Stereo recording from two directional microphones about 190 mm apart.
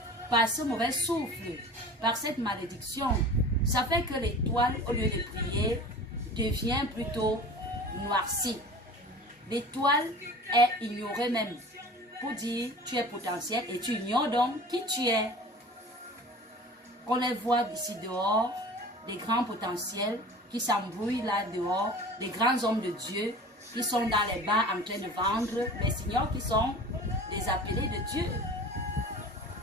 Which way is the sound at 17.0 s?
20° right (ahead or behind).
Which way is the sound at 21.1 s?
20° right (ahead or behind).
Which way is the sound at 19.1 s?
20° right (ahead or behind).